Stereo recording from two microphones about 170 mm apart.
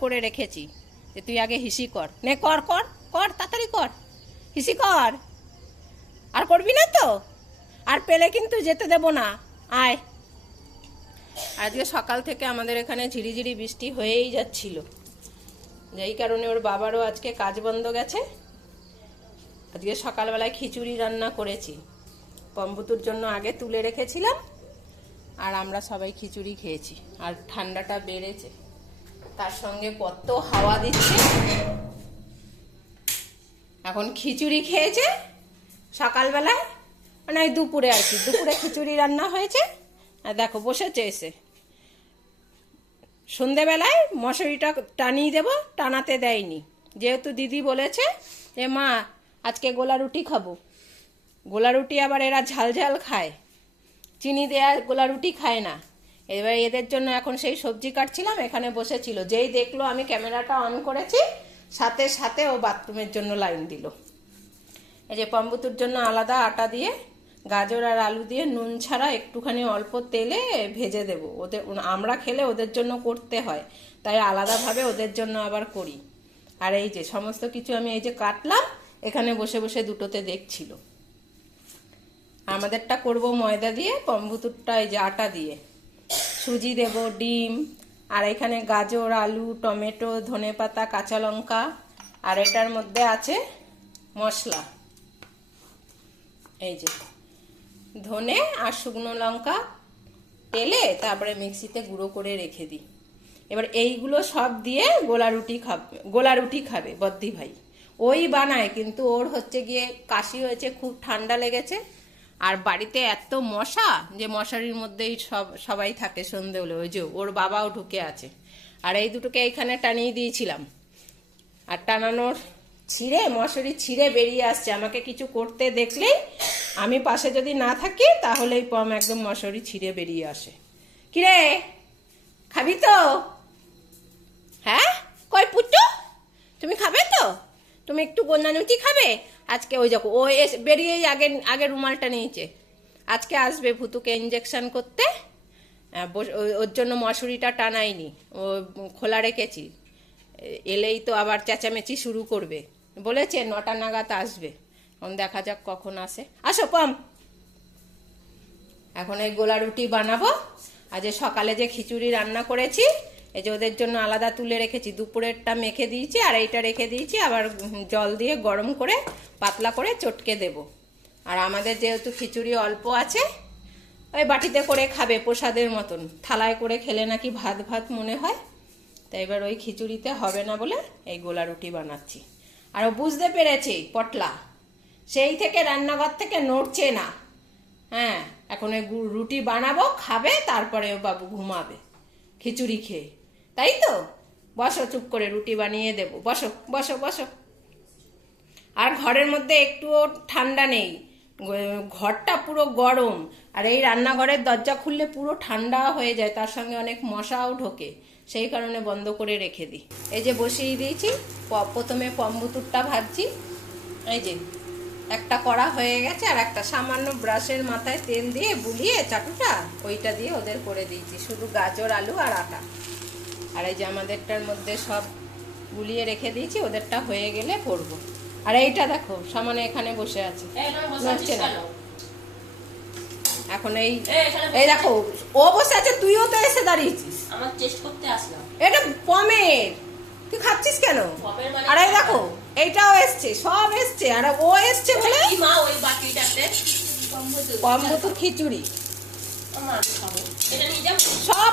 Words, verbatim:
করে রেখেছি যে তুই আগে হিসি কর। নে কর কর কর তাড়াতাড়ি কর, হিসি কর। আর করবি না তো? আর পেলে কিন্তু যেতে দেব না, আয়। আজকে সকাল থেকে আমাদের এখানে ঝিরিঝিরি বৃষ্টি হয়েই যাচ্ছিল, যেই কারণে ওর বাবারও আজকে কাজ বন্ধ গেছে। আজকে সকালবেলায় খিচুড়ি রান্না করেছি, পম্বুতুর জন্য আগে তুলে রেখেছিলাম, আর আমরা সবাই খিচুড়ি খেয়েছি। আর ঠান্ডাটা বেড়েছে, তার সঙ্গে কত হাওয়া দিচ্ছে। এখন খিচুড়ি খেয়েছে সকালবেলায়, মানে দুপুরে আর কি, দুপুরে খিচুড়ি রান্না হয়েছে। আর দেখো বসেছে এসে, সন্ধেবেলায় মশারিটা টানিয়ে দেবো, টানাতে দেয়নি, যেহেতু দিদি বলেছে যে মা আজকে গোলা রুটি খাবো। গোলা রুটি আবার এরা ঝাল ঝাল খায়, চিনি দেয়া গোলা রুটি খায় না। এবার এদের জন্য এখন সেই সবজি কাটছিলাম, এখানে বসেছিল। যেই দেখলো আমি ক্যামেরাটা অন করেছি, সাথে সাথে ও বাথরুমের জন্য লাইন দিল। এই যে পম্বুতুর জন্য আলাদা আটা দিয়ে গাজর আর আলু দিয়ে নুন ছাড়া একটুখানি অল্প তেলে ভেজে দেব। ওদের আমরা খেলে ওদের জন্য করতে হয়, তাই আলাদাভাবে ওদের জন্য আবার করি। আর এই যে সমস্ত কিছু আমি এই যে কাটলাম, এখানে বসে বসে দুটোতে দেখছিল। আমাদেরটা করব ময়দা দিয়ে, পম্বুতুরটা এই যে আটা দিয়ে। সুজি দেব, ডিম, আর এখানে গাজর, আলু, টমেটো, ধনেপাতা, কাঁচা লঙ্কা, আর এটার মধ্যে আছে মশলা। এই যে ধনে আর শুকনো লঙ্কা তেলে তারপরে মিক্সিতে গুঁড়ো করে রেখে দিই। এবার এইগুলো সব দিয়ে গোলা রুটি খাবে, গোলা রুটি খাবে বদ্দি ভাই। ওই বানায়, কিন্তু ওর হচ্ছে গিয়ে কাশি হয়েছে, খুব ঠান্ডা লেগেছে। আর বাড়িতে এত মশা যে মশারির মধ্যেই সব সবাই থাকে সন্ধে হলে। ওই যে ওর বাবাও ঢুকে আছে। আর এই দুটোকে এইখানে টানিয়ে দিয়েছিলাম, আর টানানোর ছিঁড়ে মশারি ছিঁড়ে বেরিয়ে আসছে। আমাকে কিছু করতে দেখলেই, আমি পাশে যদি না থাকি তাহলেই পম একদম মশারি ছিঁড়ে বেরিয়ে আসে। কিরে খাবি তো? হ্যাঁ কই পুট্টু, তুমি খাবে তো? তুমি একটু গন্ধানুচি খাবে আজকে? ওই দেখো ও বেরিয়েই আগে আগে রুমালটা নিয়েছে। আজকে আসবে ভুতুকে ইঞ্জেকশন করতে, ওর জন্য মশুরিটা টানাইনি, ও খোলা রেখেছি। এলেই তো আবার চেঁচামেচি শুরু করবে, বলেছে নটা নাগাদ আসবে। এখন দেখা যাক কখন আসে। আসো পম, এখন এই গোলা রুটি বানাবো। আজ সকালে যে খিচুড়ি রান্না করেছি, এই যে ওদের জন্য আলাদা তুলে রেখেছি, দুপুরেরটা মেখে দিয়েছি, আর এইটা রেখে দিয়েছি। আবার জল দিয়ে গরম করে পাতলা করে চটকে দেব। আর আমাদের যেহেতু খিচুড়ি অল্প আছে, ওই বাটিতে করে খাবে প্রসাদের মতন। থালায় করে খেলে নাকি ভাত ভাত মনে হয়, তাই এবার ওই খিচুড়িতে হবে না বলে এই গোলা রুটি বানাচ্ছি। আর ও বুঝতে পেরেছি পটলা, সেই থেকে রান্নাঘর থেকে নড়ছে না। হ্যাঁ, এখন ওই রুটি বানাবো, খাবে, তারপরে ও বাবু ঘুমাবে খিচুড়ি খেয়ে, তাই তো? বসো, চুপ করে রুটি বানিয়ে দেবো। বসো বসো বসো। আর ঘরের মধ্যে একটুও ঠান্ডা নেই, ঘরটা পুরো গরম। আর এই রান্নাঘরের দরজা খুললে পুরো ঠান্ডা হয়ে যায়, তার সঙ্গে অনেক মশাও ঢোকে, সেই কারণে বন্ধ করে রেখে দিই। এই যে বসিয়ে দিয়েছি, প্রথমে পম্বুতুরটা ভাজছি। এই যে একটা কড়া হয়ে গেছে, আর একটা সামান্য ব্রাশের মাথায় তেল দিয়ে বুলিয়ে চাটুটা ওইটা দিয়ে ওদের করে দিয়েছি, শুধু গাজর, আলু আর আটা। আর এই যে আমাদেরটার মধ্যে সব গুলিয়ে রেখে দিয়েছি, ওদেরটা হয়ে গেলে করবো। আর এইটা দেখো সামনে এখানে বসে আছে, নড়ছে না। এখন এই এই দেখো ও বসে আছে, তুইও তো এসে দাঁড়িয়েছিস। আমার টেস্ট করতে আসলাম। এটা পমের, তুই খাচ্ছিস কেন? আর এই দেখো এইটাও এসছে, সব এসছে। আর ও এসছে বলে মা ওই বাটিটাতে পম্বুতুর খিচুড়ি সব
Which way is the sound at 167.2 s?
Centre (ahead or behind).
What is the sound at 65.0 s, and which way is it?
Speech, centre (ahead or behind).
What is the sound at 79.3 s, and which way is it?
A woman's voice, centre (ahead or behind).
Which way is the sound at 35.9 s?
15° left (ahead or behind).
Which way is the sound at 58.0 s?
15° left (ahead or behind).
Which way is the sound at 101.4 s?
20° left (ahead or behind).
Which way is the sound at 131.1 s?
5° left (ahead or behind).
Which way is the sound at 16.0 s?
Centre (ahead or behind).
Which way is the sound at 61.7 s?
20° left (ahead or behind).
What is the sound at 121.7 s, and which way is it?
Speech, centre (ahead or behind).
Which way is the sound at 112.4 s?
Centre (ahead or behind).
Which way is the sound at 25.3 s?
20° left (ahead or behind).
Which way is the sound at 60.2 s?
10° right (ahead or behind).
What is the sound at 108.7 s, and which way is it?
A woman's voice, 15° left (ahead or behind).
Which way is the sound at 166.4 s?
15° left (ahead or behind).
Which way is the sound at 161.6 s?
Centre (ahead or behind).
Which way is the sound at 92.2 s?
Centre (ahead or behind).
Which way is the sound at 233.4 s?
10° left (ahead or behind).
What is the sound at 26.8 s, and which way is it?
A woman's voice, centre (ahead or behind).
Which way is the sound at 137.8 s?
5° left (ahead or behind).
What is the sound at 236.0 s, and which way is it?
A woman's voice, centre (ahead or behind).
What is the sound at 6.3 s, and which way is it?
A woman's voice, centre (ahead or behind).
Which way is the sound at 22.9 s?
10° left (ahead or behind).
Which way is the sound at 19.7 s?
Centre (ahead or behind).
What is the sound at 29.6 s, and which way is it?
A woman's voice, 20° left (ahead or behind).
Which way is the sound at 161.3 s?
15° left (ahead or behind).